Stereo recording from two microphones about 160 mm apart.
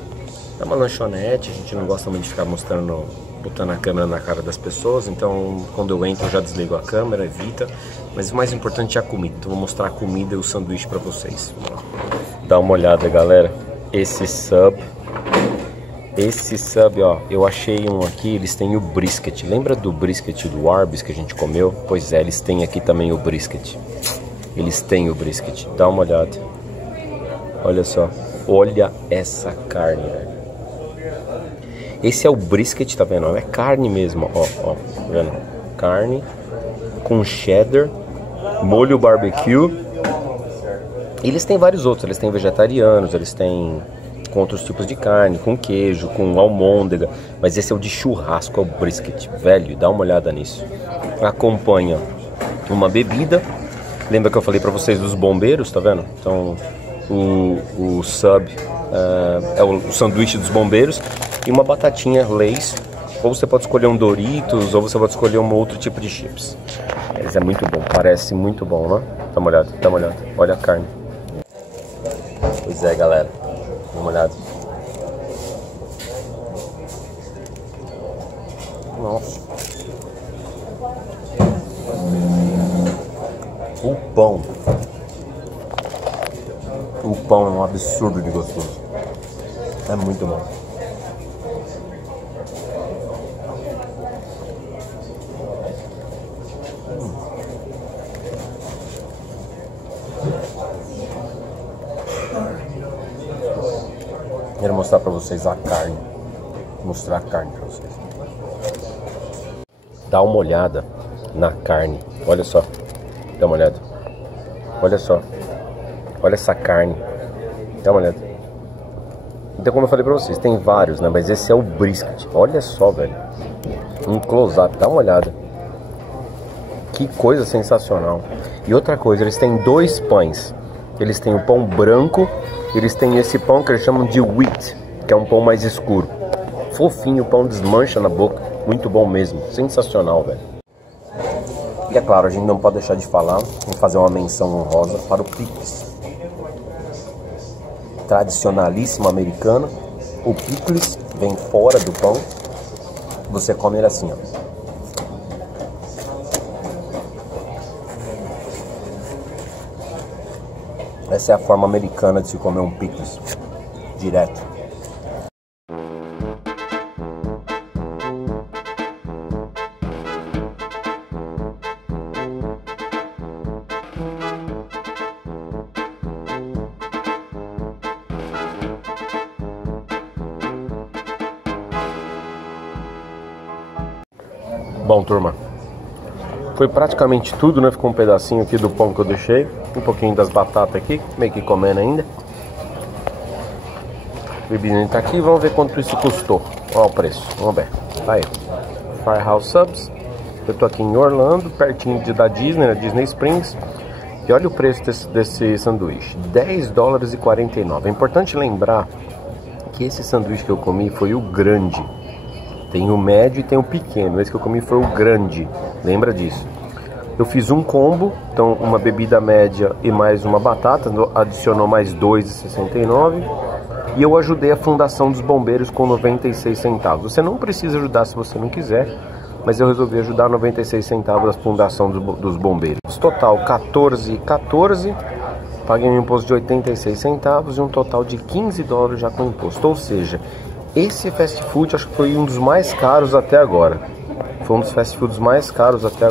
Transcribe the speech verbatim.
É uma lanchonete, a gente não gosta muito de ficar mostrando, botando a câmera na cara das pessoas, então quando eu entro eu já desligo a câmera, evita. Mas o mais importante é a comida, então vou mostrar a comida e o sanduíche pra vocês. Dá uma olhada, galera, esse sub, esse sub, ó, eu achei um aqui, eles têm o brisket. Lembra do brisket do Arby's que a gente comeu? Pois é, eles têm aqui também o brisket. Eles têm o brisket, dá uma olhada. Olha só, olha essa carne, velho. Esse é o brisket, tá vendo? É carne mesmo, ó, ó, tá vendo? Carne com cheddar, molho barbecue. E eles têm vários outros, eles têm vegetarianos, eles têm com outros tipos de carne, com queijo, com almôndega. Mas esse é o de churrasco, é o brisket, velho, dá uma olhada nisso. Acompanha uma bebida. Lembra que eu falei pra vocês dos bombeiros, tá vendo? Então, o, o sub uh, é o, o sanduíche dos bombeiros. E uma batatinha Lay's, ou você pode escolher um Doritos, ou você pode escolher um outro tipo de chips. Mas é muito bom, parece muito bom, né? Dá uma olhada, dá uma olhada, olha a carne. Pois é, galera, dá uma olhada. Nossa. O pão. O pão é um absurdo de gostoso. É muito bom. Quero mostrar pra vocês a carne. Mostrar a carne pra vocês. Dá uma olhada na carne. Olha só. Dá uma olhada. Olha só. Olha essa carne. Dá uma olhada. Então, como eu falei pra vocês, tem vários, né? Mas esse é o brisket. Olha só, velho. Um close-up. Dá uma olhada. Que coisa sensacional. E outra coisa, eles têm dois pães. Eles têm o pão branco. Eles têm esse pão que eles chamam de wheat, que é um pão mais escuro. Fofinho, o pão desmancha na boca. Muito bom mesmo. Sensacional, velho. E é claro, a gente não pode deixar de falar, vou fazer uma menção honrosa para o picles. Tradicionalíssimo americano. O picles vem fora do pão. Você come ele assim, ó. Essa é a forma americana de se comer um picles. Direto. Bom, turma, foi praticamente tudo, né? Ficou um pedacinho aqui do pão que eu deixei, um pouquinho das batatas aqui, meio que comendo ainda. O bebidinho tá aqui, vamos ver quanto isso custou. Olha o preço, vamos ver. Tá aí, Firehouse Subs. Eu tô aqui em Orlando, pertinho de, da Disney, né? Disney Springs. E olha o preço desse, desse sanduíche, dez dólares e quarenta e nove. É importante lembrar que esse sanduíche que eu comi foi o grande. Tem o médio e tem o pequeno. Esse que eu comi foi o grande. Lembra disso? Eu fiz um combo. Então uma bebida média e mais uma batata. Adicionou mais dois reais e sessenta e nove centavos. E eu ajudei a Fundação dos Bombeiros com noventa e seis centavos. Você não precisa ajudar se você não quiser. Mas eu resolvi ajudar noventa e seis centavos da Fundação dos Bombeiros. Total quatorze reais e quatorze centavos. Paguei um imposto de oitenta e seis centavos. E um total de quinze dólares já com imposto. Ou seja... esse fast food acho que foi um dos mais caros até agora. Foi um dos fast foods mais caros até agora.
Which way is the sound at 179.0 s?
Centre (ahead or behind).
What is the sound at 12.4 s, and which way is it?
Speech, centre (ahead or behind).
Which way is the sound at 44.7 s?
5° left (ahead or behind).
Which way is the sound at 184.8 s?
35° right (ahead or behind).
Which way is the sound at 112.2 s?
35° left (ahead or behind).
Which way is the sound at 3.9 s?
15° left (ahead or behind).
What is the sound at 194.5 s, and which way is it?
Speech, 20° right (ahead or behind).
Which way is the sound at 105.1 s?
5° left (ahead or behind).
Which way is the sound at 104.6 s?
10° left (ahead or behind).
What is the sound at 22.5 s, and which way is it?
Speech, 5° left (ahead or behind).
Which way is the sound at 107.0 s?
10° left (ahead or behind).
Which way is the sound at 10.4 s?
15° left (ahead or behind).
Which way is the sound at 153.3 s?
10° left (ahead or behind).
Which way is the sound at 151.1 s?
5° left (ahead or behind).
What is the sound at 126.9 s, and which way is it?
Speech, 25° left (ahead or behind).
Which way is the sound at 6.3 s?
15° right (ahead or behind).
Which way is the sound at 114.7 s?
25° left (ahead or behind).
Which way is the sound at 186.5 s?
25° right (ahead or behind).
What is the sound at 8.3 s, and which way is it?
Speech, 15° left (ahead or behind).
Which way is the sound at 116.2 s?
10° left (ahead or behind).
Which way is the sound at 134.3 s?
20° left (ahead or behind).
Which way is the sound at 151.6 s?
5° right (ahead or behind).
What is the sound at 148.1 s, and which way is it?
A man's voice, 10° left (ahead or behind).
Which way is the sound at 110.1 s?
35° left (ahead or behind).